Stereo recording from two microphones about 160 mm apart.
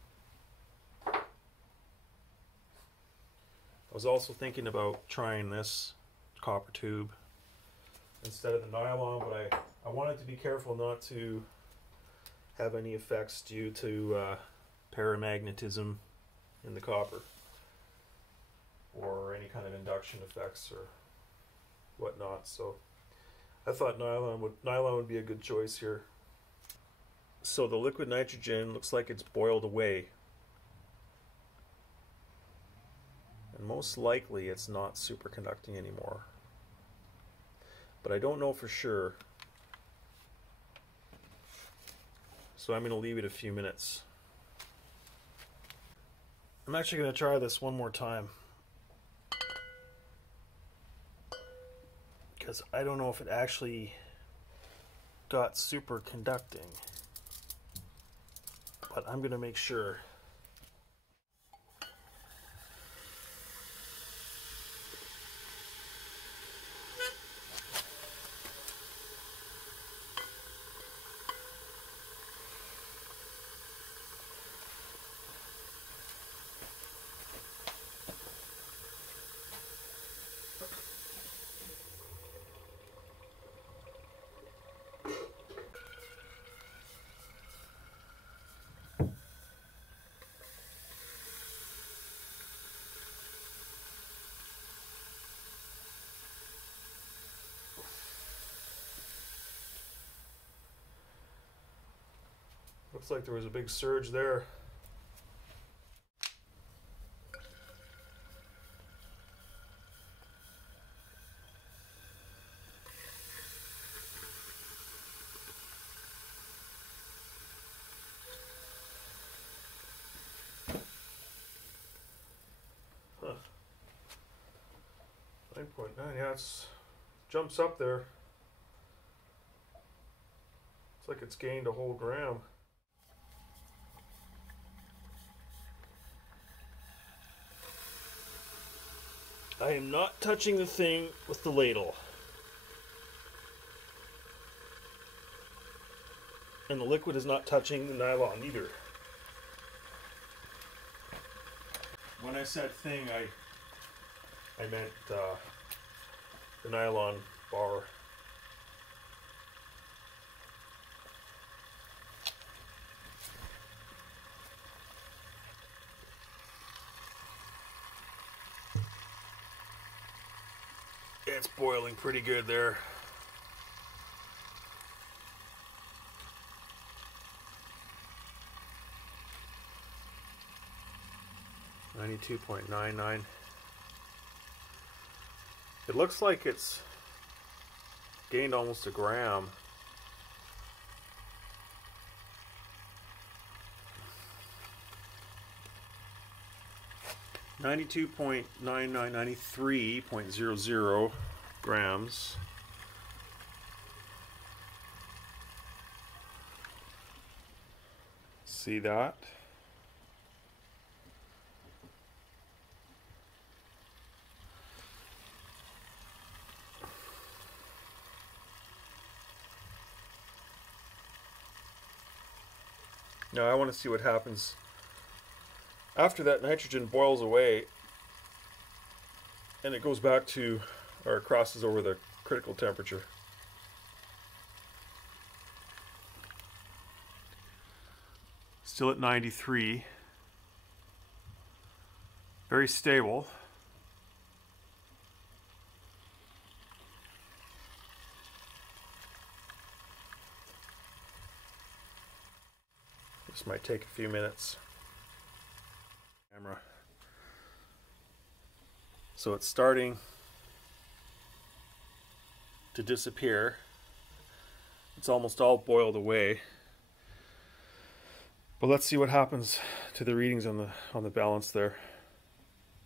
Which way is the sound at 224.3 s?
10° left (ahead or behind).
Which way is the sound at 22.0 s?
Centre (ahead or behind).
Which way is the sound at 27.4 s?
15° left (ahead or behind).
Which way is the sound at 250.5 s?
15° left (ahead or behind).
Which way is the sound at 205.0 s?
20° left (ahead or behind).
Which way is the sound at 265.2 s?
Centre (ahead or behind).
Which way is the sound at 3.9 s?
Centre (ahead or behind).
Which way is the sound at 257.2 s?
15° left (ahead or behind).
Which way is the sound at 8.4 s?
20° right (ahead or behind).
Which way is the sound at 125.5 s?
Centre (ahead or behind).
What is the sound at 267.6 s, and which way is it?
Speech, 5° left (ahead or behind).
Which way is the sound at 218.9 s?
15° left (ahead or behind).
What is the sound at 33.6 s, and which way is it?
Speech, 20° left (ahead or behind).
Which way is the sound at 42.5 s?
Centre (ahead or behind).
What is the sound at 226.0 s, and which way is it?
Speech, 5° left (ahead or behind).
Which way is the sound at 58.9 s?
20° left (ahead or behind).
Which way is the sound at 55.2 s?
20° left (ahead or behind).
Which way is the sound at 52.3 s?
20° left (ahead or behind).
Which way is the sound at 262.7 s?
10° right (ahead or behind).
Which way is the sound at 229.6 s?
Centre (ahead or behind).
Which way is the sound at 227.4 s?
Centre (ahead or behind).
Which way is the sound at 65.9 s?
Centre (ahead or behind).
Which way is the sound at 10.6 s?
5° right (ahead or behind).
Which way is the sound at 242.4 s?
10° left (ahead or behind).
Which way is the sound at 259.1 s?
Centre (ahead or behind).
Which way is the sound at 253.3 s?
5° left (ahead or behind).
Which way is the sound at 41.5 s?
40° right (ahead or behind).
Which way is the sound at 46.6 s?
15° left (ahead or behind).